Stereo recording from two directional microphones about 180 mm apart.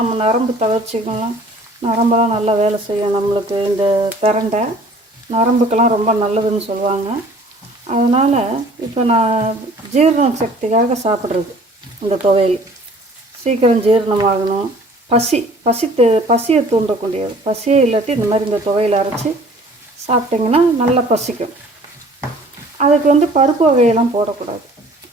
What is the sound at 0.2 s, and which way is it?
Frying, 35° right (ahead or behind).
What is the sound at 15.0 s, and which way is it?
Speech, 35° right (ahead or behind).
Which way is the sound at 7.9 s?
40° right (ahead or behind).